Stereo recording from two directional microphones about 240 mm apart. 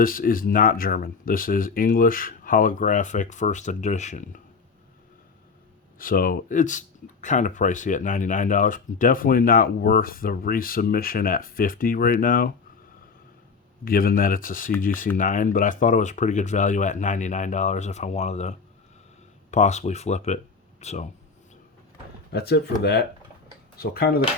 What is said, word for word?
This is not German. This is English holographic first edition. So it's kind of pricey at ninety-nine dollars. Definitely not worth the resubmission at fifty dollars right now, given that it's a C G C nine, but I thought it was pretty good value at ninety-nine dollars if I wanted to possibly flip it. So that's it for that. So kind of the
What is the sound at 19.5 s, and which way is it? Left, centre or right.
Speech, left.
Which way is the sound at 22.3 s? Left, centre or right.
Left.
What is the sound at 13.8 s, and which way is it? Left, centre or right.
Speech, left.